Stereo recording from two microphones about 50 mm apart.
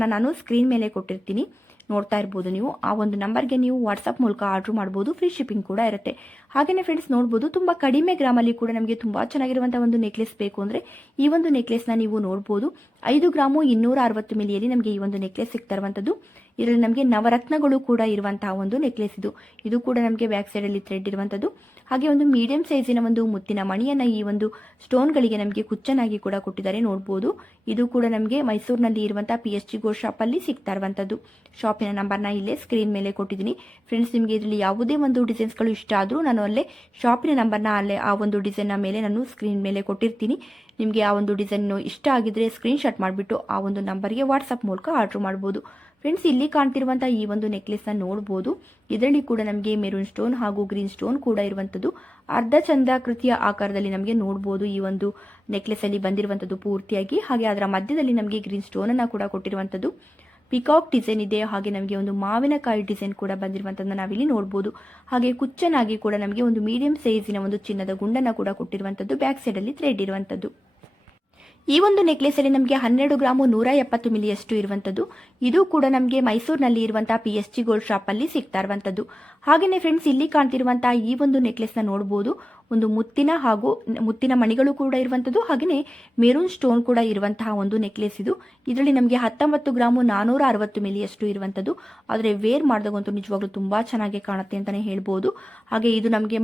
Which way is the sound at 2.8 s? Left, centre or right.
Centre.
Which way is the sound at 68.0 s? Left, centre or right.
Left.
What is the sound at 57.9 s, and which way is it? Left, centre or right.
A woman's voice, left.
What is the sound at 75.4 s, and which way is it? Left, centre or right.
Speech, centre.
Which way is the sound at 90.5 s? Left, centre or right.
Centre.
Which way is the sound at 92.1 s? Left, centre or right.
Centre.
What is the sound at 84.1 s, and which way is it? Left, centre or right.
A woman's voice, centre.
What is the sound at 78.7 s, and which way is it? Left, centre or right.
A woman's voice, left.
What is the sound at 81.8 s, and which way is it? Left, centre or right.
A woman's voice, left.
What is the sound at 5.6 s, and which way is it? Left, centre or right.
Speech, left.